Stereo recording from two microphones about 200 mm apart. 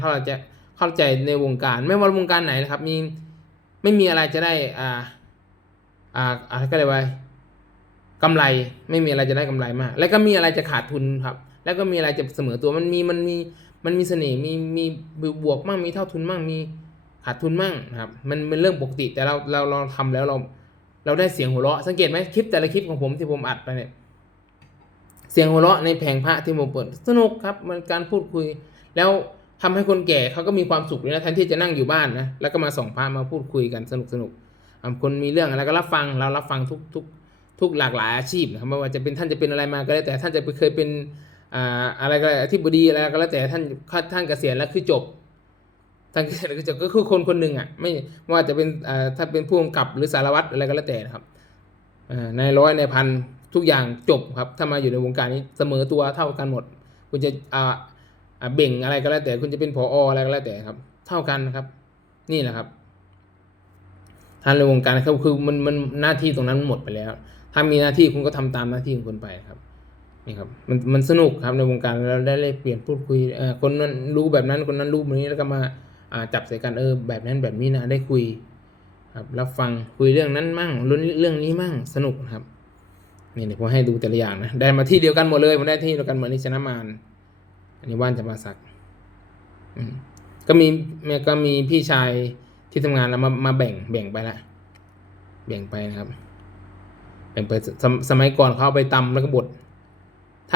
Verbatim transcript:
ถ้าเราจะเข้าใจในวงการไม่ว่าวงการไหนนะครับมีไม่มีอะไรจะได้อ่าอ่าอะไรก็เลยว่ากำไรไม่มีอะไรจะได้กำไรมากแล้วก็มีอะไรจะขาดทุนครับแล้วก็มีอะไรจะเสมอตัวมันมีมันมีมันมีเสน่ห์มีมีบวกมั่งมีเท่าทุนมั่งมีขาดทุนมั่งนะครับมันเป็นเรื่องปกติแต่เราเราเราทำแล้วเราเราได้เสียงหัวเราะสังเกตไหมคลิปแต่ละคลิปของผมที่ผมอัดไปเนี่ยเสียงหัวเราะในแผงพระที่ผมเปิดสนุกครับมันการพูดคุยแล้วทำให้คนแก่เขาก็มีความสุขเลยนะแทนที่จะนั่งอยู่บ้านนะแล้วก็มาส่องพระมาพูดคุยกันสนุกสนุกคนมีเรื่องอะไรก็รับฟังเรารับฟังทุกทุกทุกหลากหลายอาชีพนะครับไม่ว่าจะเป็นท่านจะเป็นอะไรมาก็แล้วแต่ท่านจะเคยเป็นอ่าอะไรก็อธิบดีอะไรก็แล้วแต่ท่านท่านเกษียณแล้วคือจบท่านเกษียณแล้วคือจบก็คือคนคนหนึ่งอ่ะไม่ว่าจะเป็นอ่าถ้าเป็นผู้กำกับหรือสารวัตรอะไรก็แล้วแต่นะครับอ่าในร้อยในพันทุกอย่างจบครับถ้ามาอยู่ในวงการนี้เสมอตัวเท่ากันหมดคุณจะอ่าอ่าเบ่งอะไรก็แล้วแต่คุณจะเป็นผออะไรก็แล้วแต่ครับเท่ากันนะครับนี่แหละครับท่านในวงการเขาคือมันมันหน้าที่ตรงนั้นหมดไปแล้วถ้ามีหน้าที่คุณก็ทำตามหน้าที่ของคุณไปครับนี่ครับมันมันสนุกครับในวงการเราได้เปลี่ยนพูดคุยเอ่อคนนั้นรู้แบบนั้นคนนั้นรู้แบบนี้แล้วก็มาอ่าจับใส่กันเออแบบนั้นแบบนี้นะได้คุยครับรับฟังคุยเรื่องนั้นมั่งเรื่องนี้มั่งสนุกครับนี่เดี๋ยวผมให้ดูแต่ละอย่างนะได้มาที่เดียวกันหมดเลยผมได้ที่เดียวกันเหมือนนิชนามานอันนี้ว่านจะมาสักอืมก็มีแม่ก็มีพี่ชายที่ทำงานแล้วมามาแบ่งแบ่งไปละแบ่งไปนะครับแบ่งไปสมัยก่อนเขาเอาไปตำแล้วก็บด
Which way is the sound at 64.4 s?
15° left (ahead or behind).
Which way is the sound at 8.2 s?
15° left (ahead or behind).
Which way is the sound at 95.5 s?
20° left (ahead or behind).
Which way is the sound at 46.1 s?
20° left (ahead or behind).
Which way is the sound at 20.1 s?
20° left (ahead or behind).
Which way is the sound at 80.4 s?
10° left (ahead or behind).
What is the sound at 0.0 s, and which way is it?
A man's voice, 15° left (ahead or behind).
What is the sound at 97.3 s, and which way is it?
Speech, 20° left (ahead or behind).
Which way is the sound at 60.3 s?
20° left (ahead or behind).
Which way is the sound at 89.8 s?
15° left (ahead or behind).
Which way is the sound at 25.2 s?
15° left (ahead or behind).